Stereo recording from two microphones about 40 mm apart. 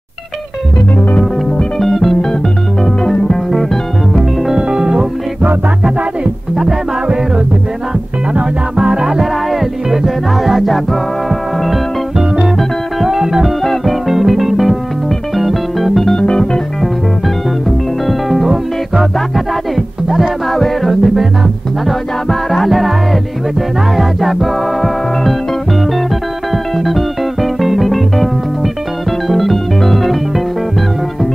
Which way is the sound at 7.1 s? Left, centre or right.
Right.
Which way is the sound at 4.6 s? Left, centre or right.
Centre.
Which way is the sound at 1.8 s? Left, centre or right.
Centre.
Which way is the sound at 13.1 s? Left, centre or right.
Centre.